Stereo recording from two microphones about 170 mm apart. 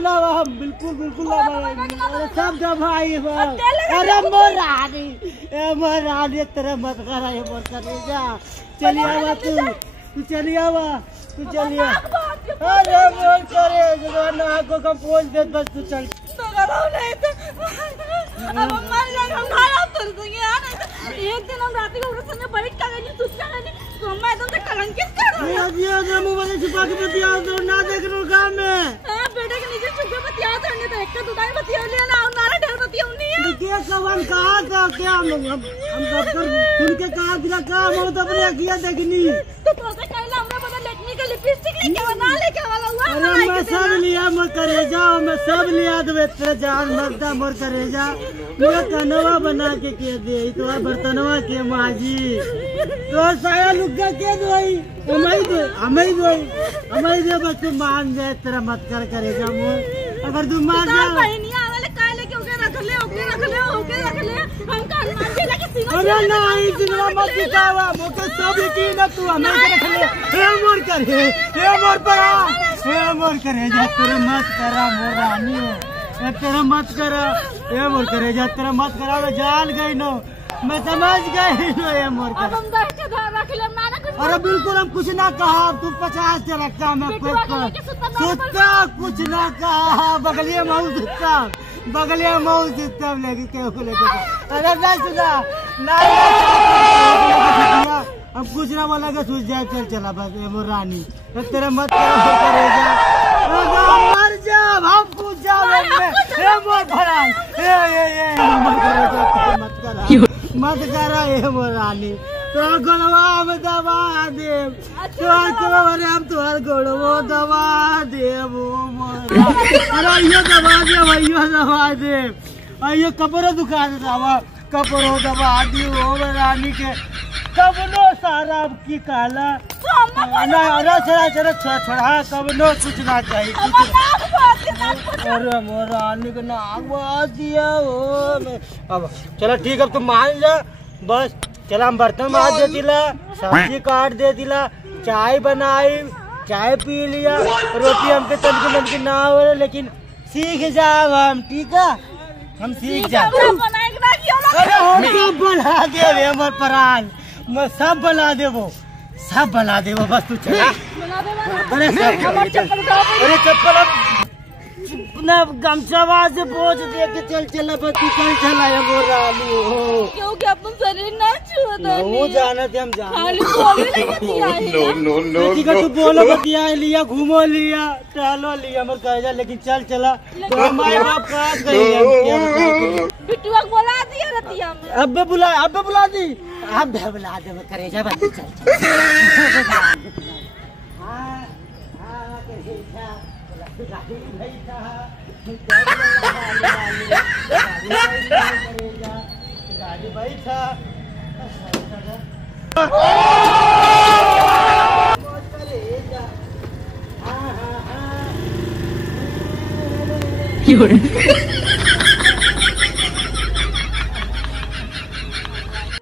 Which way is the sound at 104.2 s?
15° right (ahead or behind).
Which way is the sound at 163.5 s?
10° right (ahead or behind).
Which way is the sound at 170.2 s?
5° left (ahead or behind).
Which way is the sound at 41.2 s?
5° right (ahead or behind).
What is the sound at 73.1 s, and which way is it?
Speech, 15° right (ahead or behind).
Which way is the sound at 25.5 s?
15° right (ahead or behind).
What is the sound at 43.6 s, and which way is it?
Speech, 5° right (ahead or behind).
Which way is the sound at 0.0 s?
10° right (ahead or behind).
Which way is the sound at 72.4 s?
5° left (ahead or behind).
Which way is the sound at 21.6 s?
Centre (ahead or behind).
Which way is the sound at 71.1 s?
5° left (ahead or behind).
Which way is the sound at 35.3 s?
Centre (ahead or behind).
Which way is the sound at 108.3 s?
Centre (ahead or behind).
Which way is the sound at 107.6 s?
10° right (ahead or behind).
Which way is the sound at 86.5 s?
15° right (ahead or behind).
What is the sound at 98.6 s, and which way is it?
A man's voice, 15° right (ahead or behind).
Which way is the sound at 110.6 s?
15° right (ahead or behind).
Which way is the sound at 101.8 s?
Centre (ahead or behind).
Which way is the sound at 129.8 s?
5° left (ahead or behind).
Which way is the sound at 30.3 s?
5° right (ahead or behind).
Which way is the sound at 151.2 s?
Centre (ahead or behind).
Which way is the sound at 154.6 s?
Centre (ahead or behind).